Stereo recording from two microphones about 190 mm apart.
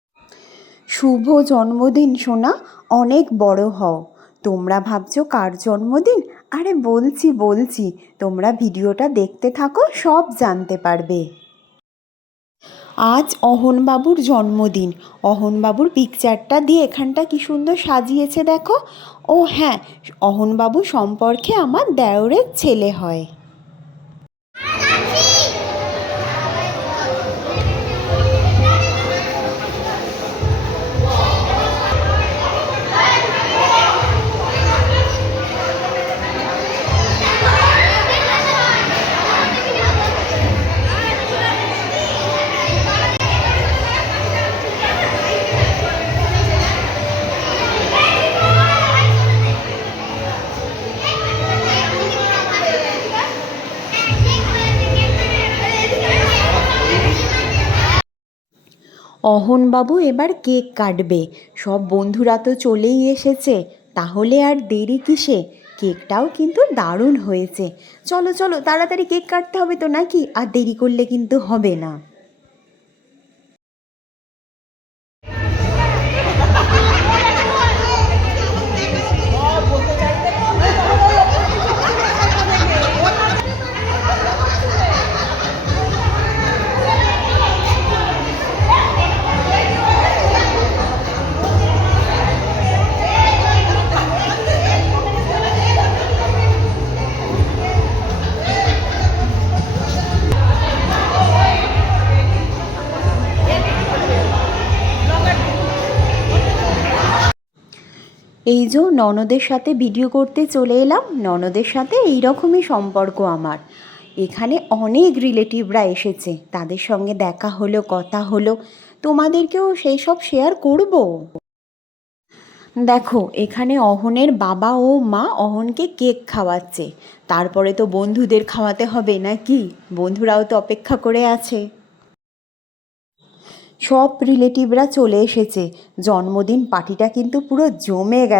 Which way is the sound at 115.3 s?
10° left (ahead or behind).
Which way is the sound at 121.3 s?
Centre (ahead or behind).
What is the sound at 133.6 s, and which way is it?
A woman's voice, 15° left (ahead or behind).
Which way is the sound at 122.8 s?
10° left (ahead or behind).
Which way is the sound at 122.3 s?
15° left (ahead or behind).